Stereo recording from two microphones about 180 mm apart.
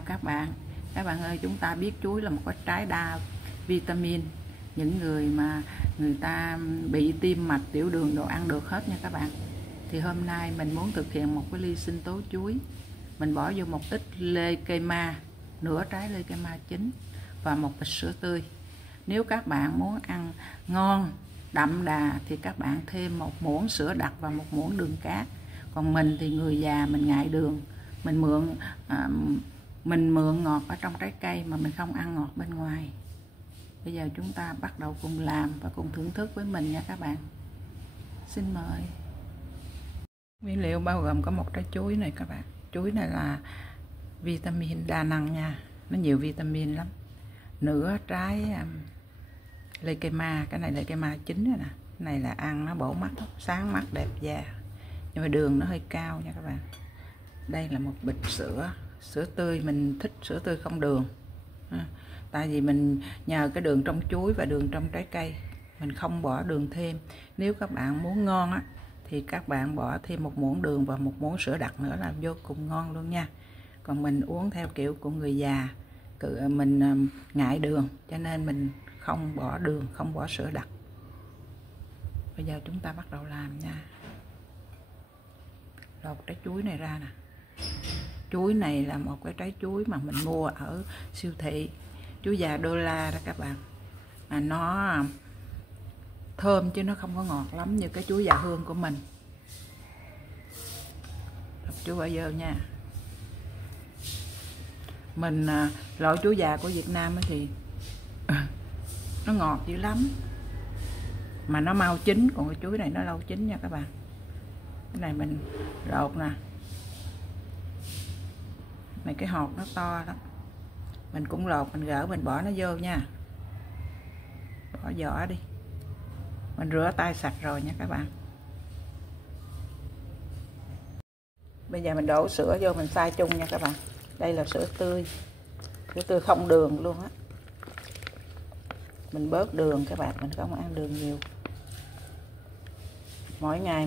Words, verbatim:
Các bạn, các bạn ơi, chúng ta biết chuối là một cái trái đa vitamin. Những người mà người ta bị tim mạch, tiểu đường đồ ăn được hết nha các bạn. Thì hôm nay mình muốn thực hiện một cái ly sinh tố chuối. Mình bỏ vô một ít lê cây ma, nửa trái lê cây ma chín và một bịch sữa tươi. Nếu các bạn muốn ăn ngon, đậm đà thì các bạn thêm một muỗng sữa đặc và một muỗng đường cát. Còn mình thì người già, mình ngại đường, mình mượn à, mình mượn ngọt ở trong trái cây mà mình không ăn ngọt bên ngoài. Bây giờ chúng ta bắt đầu cùng làm và cùng thưởng thức với mình nha các bạn. Xin mời. Nguyên liệu bao gồm có một trái chuối này các bạn. Chuối này là vitamin đa năng nha, nó nhiều vitamin lắm. Nửa trái um, lê cây ma, cái này lê cây ma chín rồi nè. Cái này là ăn nó bổ mắt, sáng mắt, đẹp da. Nhưng mà đường nó hơi cao nha các bạn. Đây là một bịch sữa, sữa tươi, mình thích sữa tươi không đường. À, tại vì mình nhờ cái đường trong chuối và đường trong trái cây, mình không bỏ đường thêm. Nếu các bạn muốn ngon á thì các bạn bỏ thêm một muỗng đường và một muỗng sữa đặc nữa là vô cùng ngon luôn nha. Còn mình uống theo kiểu của người già, mình ngại đường cho nên mình không bỏ đường, không bỏ sữa đặc. Bây giờ chúng ta bắt đầu làm nha. Lột trái chuối này ra nè. Chuối này là một cái trái chuối mà mình mua ở siêu thị, chuối già đô la đó các bạn. Mà nó thơm chứ nó không có ngọt lắm như cái chuối già hương của mình. Lột chuối bỏ vô nha. Mình loại chuối già của Việt Nam thì nó ngọt dữ lắm, mà nó mau chín, còn cái chuối này nó lâu chín nha các bạn. Cái này mình lột nè. Này cái hột nó to lắm. Mình cũng lột, mình gỡ, mình bỏ nó vô nha. Bỏ vỏ đi. Mình rửa tay sạch rồi nha các bạn. Bây giờ mình đổ sữa vô, mình pha chung nha các bạn. Đây là sữa tươi, sữa tươi không đường luôn á. Mình bớt đường các bạn, mình không ăn đường nhiều. Mỗi ngày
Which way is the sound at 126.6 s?
5° left (ahead or behind).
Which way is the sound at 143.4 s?
Centre (ahead or behind).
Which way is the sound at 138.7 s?
5° right (ahead or behind).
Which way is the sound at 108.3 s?
10° right (ahead or behind).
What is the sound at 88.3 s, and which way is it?
Speech, centre (ahead or behind).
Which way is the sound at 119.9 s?
Centre (ahead or behind).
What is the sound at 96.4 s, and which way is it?
Speech, 5° right (ahead or behind).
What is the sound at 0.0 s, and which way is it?
Speech, 5° right (ahead or behind).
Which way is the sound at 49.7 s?
Centre (ahead or behind).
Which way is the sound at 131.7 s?
Centre (ahead or behind).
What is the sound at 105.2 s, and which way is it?
Speech, centre (ahead or behind).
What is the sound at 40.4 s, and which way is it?
Speech, centre (ahead or behind).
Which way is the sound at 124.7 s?
Centre (ahead or behind).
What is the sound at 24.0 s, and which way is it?
Speech, 5° right (ahead or behind).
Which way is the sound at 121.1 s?
Centre (ahead or behind).